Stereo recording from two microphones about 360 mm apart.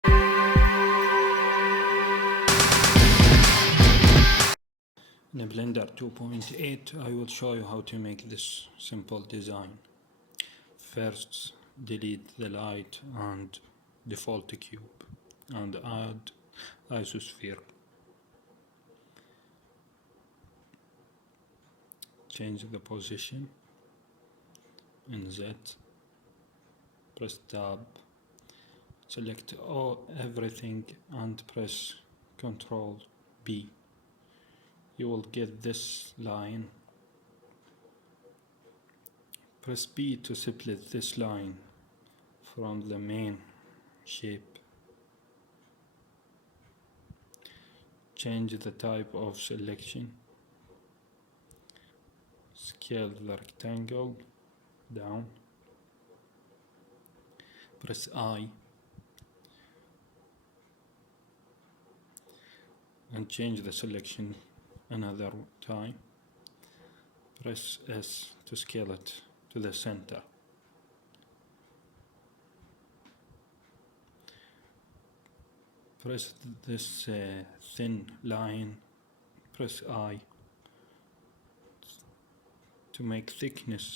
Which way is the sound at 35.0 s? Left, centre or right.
Centre.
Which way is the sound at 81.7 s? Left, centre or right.
Centre.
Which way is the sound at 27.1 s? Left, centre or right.
Centre.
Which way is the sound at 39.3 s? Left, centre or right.
Centre.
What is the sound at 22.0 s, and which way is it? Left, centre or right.
Speech, centre.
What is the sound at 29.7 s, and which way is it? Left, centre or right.
Speech, centre.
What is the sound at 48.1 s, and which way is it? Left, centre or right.
Speech, centre.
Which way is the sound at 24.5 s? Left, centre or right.
Centre.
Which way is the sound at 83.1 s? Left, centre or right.
Left.